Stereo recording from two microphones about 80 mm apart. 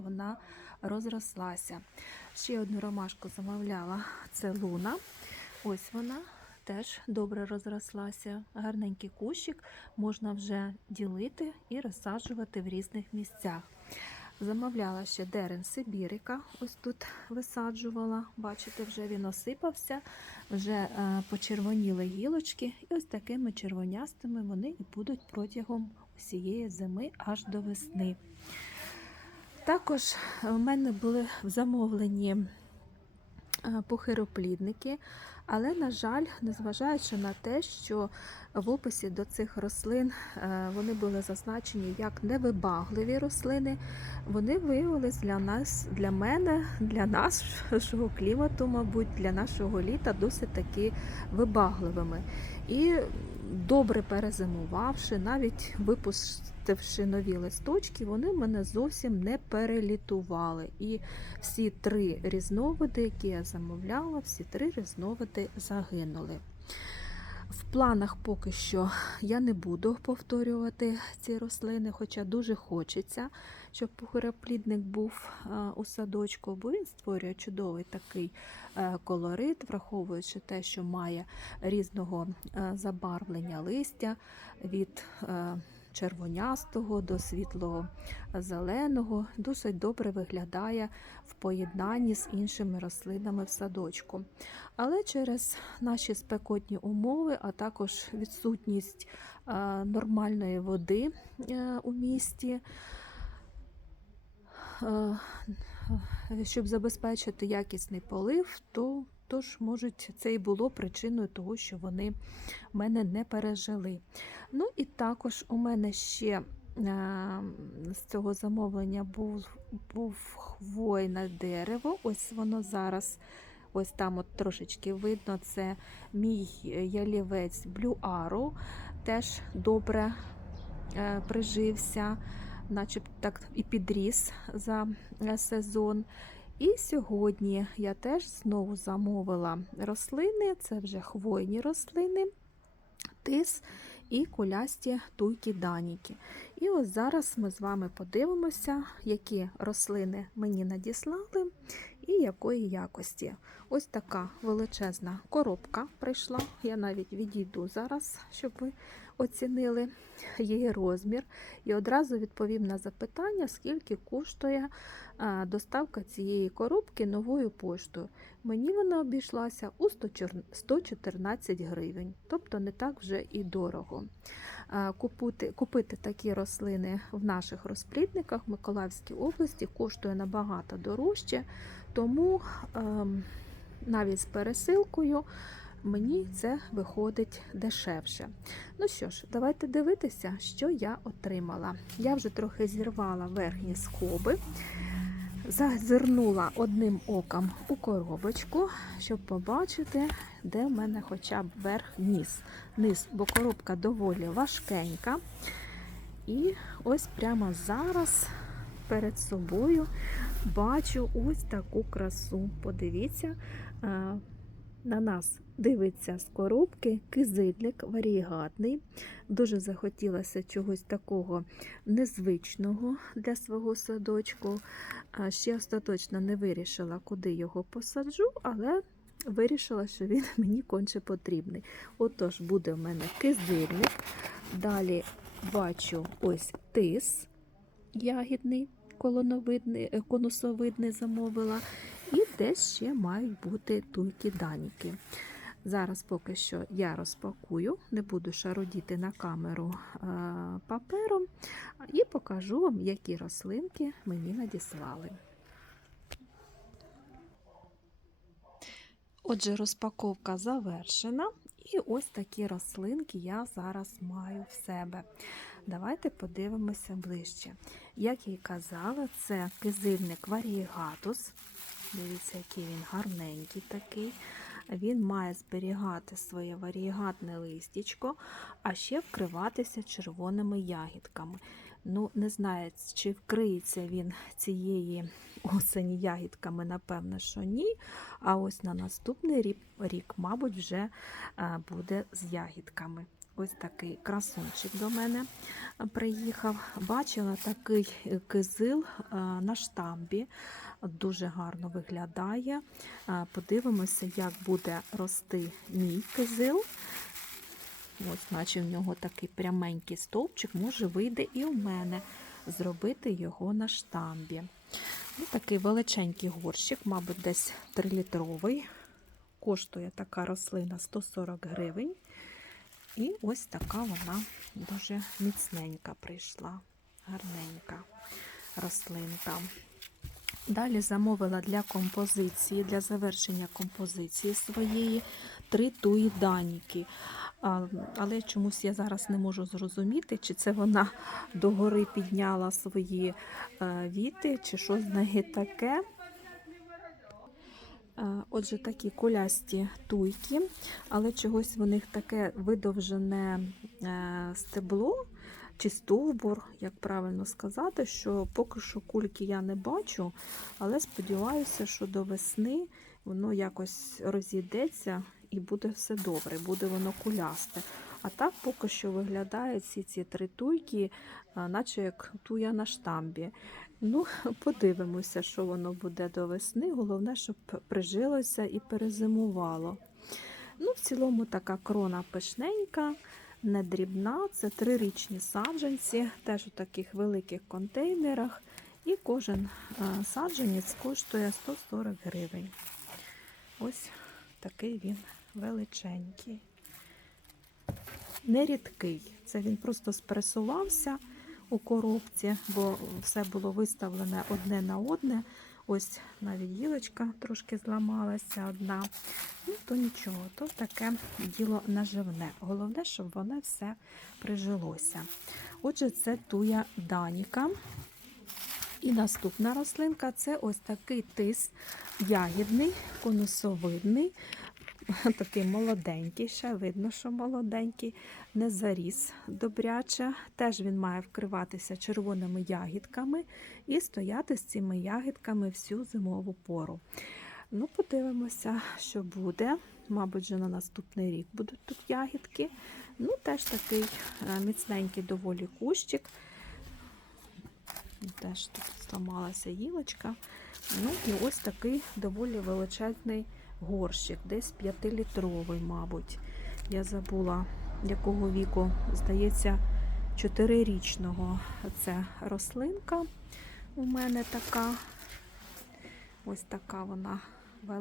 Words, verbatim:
вона розрослася. Ще одну ромашку замовляла, це Луна. Ось вона теж добре розрослася. Гарненький кущик, можна вже ділити і розсаджувати в різних місцях. Замовляла ще дерен Сибірика, ось тут висаджувала, бачите, вже він осипався, вже е, почервоніли гілочки, і ось такими червонястими вони і будуть протягом усієї зими аж до весни. Також в мене були замовлені похироплідники, але, на жаль, незважаючи на те, що в описі до цих рослин вони були зазначені як невибагливі рослини, вони виявились для нас, для мене, для нашого клімату, мабуть, для нашого літа досить таки вибагливими. І добре перезимувавши, навіть випустивши нові листочки, вони в мене зовсім не перелітували. І всі три різновиди, які я замовляла, всі три різновиди загинули. В планах поки що я не буду повторювати ці рослини, хоча дуже хочеться, щоб похироплідник був у садочку, бо він створює чудовий такий колорит, враховуючи те, що має різного забарвлення листя, від червонястого до світло-зеленого, досить добре виглядає в поєднанні з іншими рослинами в садочку. Але через наші спекотні умови, а також відсутність нормальної води у місті, щоб забезпечити якісний полив, то Тож, може, це і було причиною того, що вони в мене не пережили. Ну і також у мене ще з цього замовлення був, був хвойне дерево. Ось воно зараз, ось там от трошечки видно, це мій ялівець Blue Arrow. Теж добре прижився, начебто так і підріс за сезон. І сьогодні я теж знову замовила рослини, це вже хвойні рослини, тис і кулясті туйки-даніки. І ось зараз ми з вами подивимося, які рослини мені надіслали і якої якості. Ось така величезна коробка прийшла, я навіть відійду зараз, щоб ви оцінили її розмір. І одразу відповім на запитання, скільки коштує доставка цієї коробки новою поштою. Мені вона обійшлася у сто чотирнадцять гривень, тобто не так вже і дорого. Купити, купити такі рослини в наших розплідниках в Миколаївській області коштує набагато дорожче, тому ем, навіть з пересилкою мені це виходить дешевше. Ну що ж, давайте дивитися, що я отримала. Я вже трохи зірвала верхні скоби, зазирнула одним оком у коробочку, щоб побачити, де в мене хоча б верх-низ. Низ, бо коробка доволі важкенька. І ось прямо зараз перед собою бачу ось таку красу. Подивіться, на нас дивиться з коробки кизидлик варієгатний. Дуже захотілося чогось такого незвичного для свого садочку. Ще остаточно не вирішила, куди його посаджу, але вирішила, що він мені конче потрібний. Отож, буде в мене кизидлик. Далі бачу ось тис. ягідний, конусовидний замовила. І десь ще мають бути туйки-даніки. Зараз поки що я розпакую, не буду шародіти на камеру папером і покажу вам, які рослинки мені надіслали. Отже, розпаковка завершена. І ось такі рослинки я зараз маю в себе. Давайте подивимося ближче. Як я й казала, це кизильник варієгатус. Дивіться, який він гарненький такий. Він має зберігати своє варієгатне листячко, а ще вкриватися червоними ягідками. Ну, не знаю, чи вкриється він цієї осені ягідками, напевно, що ні. А ось на наступний рік, рік мабуть, вже буде з ягідками. Ось такий красунчик до мене приїхав. Бачила такий кизил на штамбі. Дуже гарно виглядає. Подивимося, як буде рости мій кизил. Ось, наче в нього такий пряменький стовпчик, може вийде і у мене зробити його на штамбі. Ну, такий величенький горщик, мабуть, десь трилітровий. Коштує така рослина сто сорок гривень. І ось така вона дуже міцненька прийшла, гарненька рослинка. Далі замовила для композиції, для завершення композиції своєї три туї-даніки. Але чомусь я зараз не можу зрозуміти, чи це вона догори підняла свої віти, чи щось з неї таке. Отже, такі кулясті туйки, але чогось в них таке видовжене стебло, чи стовбур, як правильно сказати, що поки що кульки я не бачу, але сподіваюся, що до весни воно якось розійдеться і буде все добре, буде воно кулясте. А так поки що виглядають всі ці три туйки, наче як туя на штамбі. Ну, подивимося, що воно буде до весни. Головне, щоб прижилося і перезимувало. Ну, в цілому така крона пишненька, не дрібна. Це трирічні саджанці, теж у таких великих контейнерах. І кожен саджанець коштує сто сорок гривень. Ось такий він величенький. Нерідкий. Це він просто спресувався у коробці, бо все було виставлене одне на одне. Ось навіть гілочка трошки зламалася одна. Ну, то нічого, то таке діло наживне. Головне, щоб воно все прижилося. Отже, це туя даніка. І наступна рослинка – це ось такий тис ягідний, конусовидний. Такий молоденький, ще видно, що молоденький, не заріс добряче. Теж він має вкриватися червоними ягідками і стояти з цими ягідками всю зимову пору. Ну, подивимося, що буде. Мабуть, вже на наступний рік будуть тут ягідки. Ну, теж такий міцненький доволі кущик. Теж тут зламалася гілочка. Ну, і ось такий доволі величезний горщик, десь п'ятилітровий, мабуть. Я забула, якого віку, здається, чотирирічного. Це рослинка у мене така. Ось така вона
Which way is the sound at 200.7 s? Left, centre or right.
Left.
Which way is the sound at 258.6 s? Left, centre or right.
Centre.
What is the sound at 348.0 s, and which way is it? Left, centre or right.
A woman's voice, left.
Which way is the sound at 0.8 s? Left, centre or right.
Left.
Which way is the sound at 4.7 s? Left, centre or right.
Left.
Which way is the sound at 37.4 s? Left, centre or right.
Left.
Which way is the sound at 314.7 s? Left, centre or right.
Left.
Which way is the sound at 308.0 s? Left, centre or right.
Left.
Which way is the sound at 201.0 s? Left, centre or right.
Left.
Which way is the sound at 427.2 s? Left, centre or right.
Centre.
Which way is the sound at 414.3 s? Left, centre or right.
Left.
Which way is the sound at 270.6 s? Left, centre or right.
Centre.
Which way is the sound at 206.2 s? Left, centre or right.
Left.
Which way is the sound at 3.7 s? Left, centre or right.
Left.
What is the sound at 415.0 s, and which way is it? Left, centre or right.
Speech, left.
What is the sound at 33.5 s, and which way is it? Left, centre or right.
A woman's voice, left.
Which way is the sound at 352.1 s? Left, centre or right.
Left.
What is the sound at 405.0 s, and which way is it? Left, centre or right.
Speech, left.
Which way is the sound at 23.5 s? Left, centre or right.
Left.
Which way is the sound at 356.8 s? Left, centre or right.
Left.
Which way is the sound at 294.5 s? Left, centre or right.
Left.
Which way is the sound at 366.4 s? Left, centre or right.
Left.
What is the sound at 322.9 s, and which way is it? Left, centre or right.
Speech, left.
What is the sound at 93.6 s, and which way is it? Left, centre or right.
Gasp, left.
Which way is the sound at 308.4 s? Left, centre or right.
Left.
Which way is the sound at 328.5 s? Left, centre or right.
Left.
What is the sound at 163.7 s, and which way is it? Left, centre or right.
A woman's voice, left.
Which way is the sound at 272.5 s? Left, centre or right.
Left.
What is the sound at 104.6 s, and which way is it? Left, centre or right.
Gasp, left.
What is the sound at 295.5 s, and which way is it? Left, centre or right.
A woman's voice, left.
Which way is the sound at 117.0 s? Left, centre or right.
Left.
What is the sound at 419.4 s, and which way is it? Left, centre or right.
A woman's voice, left.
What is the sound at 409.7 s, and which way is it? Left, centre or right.
A woman's voice, left.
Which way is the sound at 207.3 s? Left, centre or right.
Left.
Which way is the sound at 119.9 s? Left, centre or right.
Left.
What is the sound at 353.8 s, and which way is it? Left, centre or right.
Speech, left.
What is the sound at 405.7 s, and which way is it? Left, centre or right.
Speech, left.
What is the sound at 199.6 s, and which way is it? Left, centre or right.
Speech, left.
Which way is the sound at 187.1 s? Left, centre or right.
Left.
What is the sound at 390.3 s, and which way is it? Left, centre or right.
Speech, left.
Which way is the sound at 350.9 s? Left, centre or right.
Left.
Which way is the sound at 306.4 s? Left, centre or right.
Left.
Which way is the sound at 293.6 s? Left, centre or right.
Left.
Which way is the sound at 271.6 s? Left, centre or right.
Left.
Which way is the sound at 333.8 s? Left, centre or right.
Left.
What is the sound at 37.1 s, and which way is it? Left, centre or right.
Speech, left.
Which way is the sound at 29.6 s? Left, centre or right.
Left.